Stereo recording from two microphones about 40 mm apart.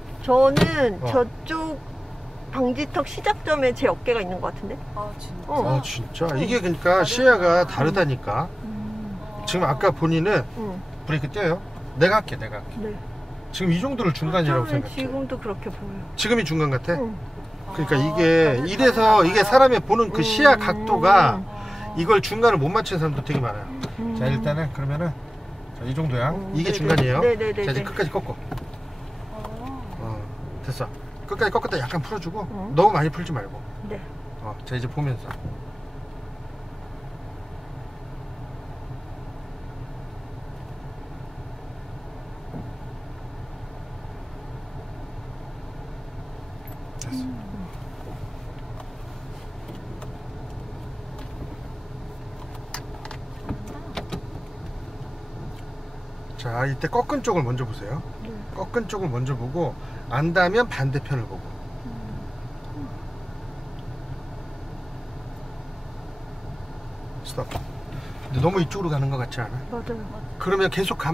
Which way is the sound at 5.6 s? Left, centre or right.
Centre.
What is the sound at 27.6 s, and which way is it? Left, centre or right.
Speech, centre.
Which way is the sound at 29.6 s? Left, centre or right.
Centre.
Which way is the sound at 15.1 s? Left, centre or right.
Right.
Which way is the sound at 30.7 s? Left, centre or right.
Centre.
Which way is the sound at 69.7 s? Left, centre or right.
Centre.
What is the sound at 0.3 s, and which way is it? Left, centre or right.
Speech, centre.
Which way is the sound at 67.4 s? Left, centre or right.
Centre.